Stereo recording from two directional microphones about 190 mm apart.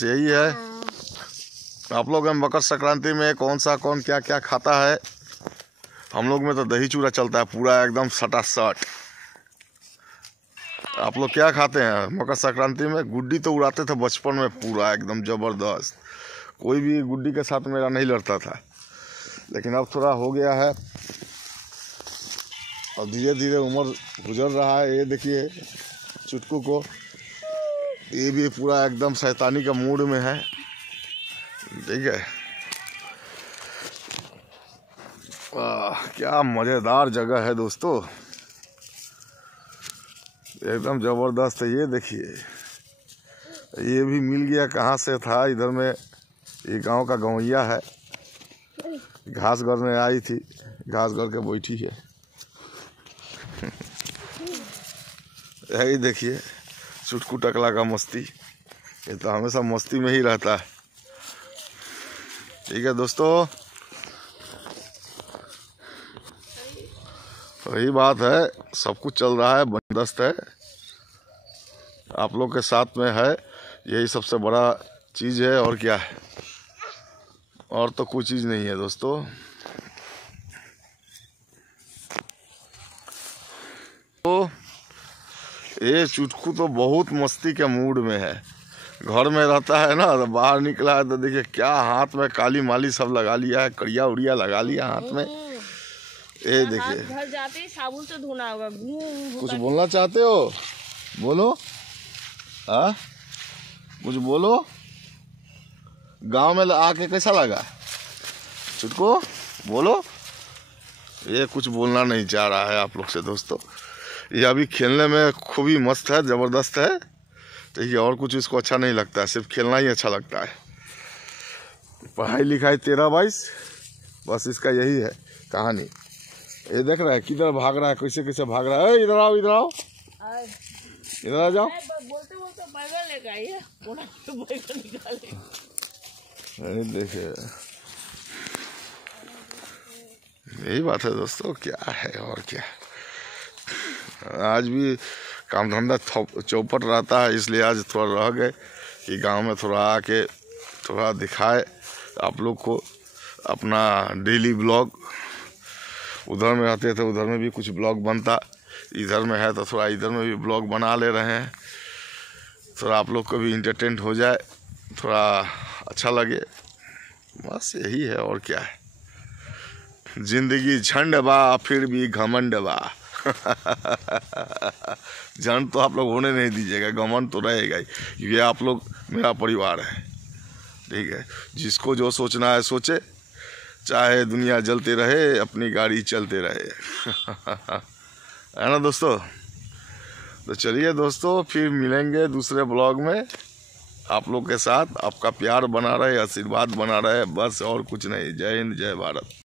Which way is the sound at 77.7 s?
5° left (ahead or behind).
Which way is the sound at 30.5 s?
55° left (ahead or behind).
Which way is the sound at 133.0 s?
45° right (ahead or behind).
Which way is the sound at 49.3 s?
15° left (ahead or behind).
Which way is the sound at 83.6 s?
Centre (ahead or behind).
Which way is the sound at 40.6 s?
10° left (ahead or behind).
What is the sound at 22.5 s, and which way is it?
Speech, 30° right (ahead or behind).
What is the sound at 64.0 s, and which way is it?
Walk, 15° right (ahead or behind).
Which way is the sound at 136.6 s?
30° left (ahead or behind).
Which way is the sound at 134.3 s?
30° right (ahead or behind).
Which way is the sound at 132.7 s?
45° right (ahead or behind).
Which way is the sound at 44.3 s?
15° left (ahead or behind).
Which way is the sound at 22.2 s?
20° right (ahead or behind).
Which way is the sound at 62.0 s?
Centre (ahead or behind).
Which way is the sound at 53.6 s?
Centre (ahead or behind).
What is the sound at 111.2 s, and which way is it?
Speech, 10° right (ahead or behind).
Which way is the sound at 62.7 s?
Centre (ahead or behind).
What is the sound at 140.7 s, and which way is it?
Speech, centre (ahead or behind).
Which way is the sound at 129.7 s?
50° right (ahead or behind).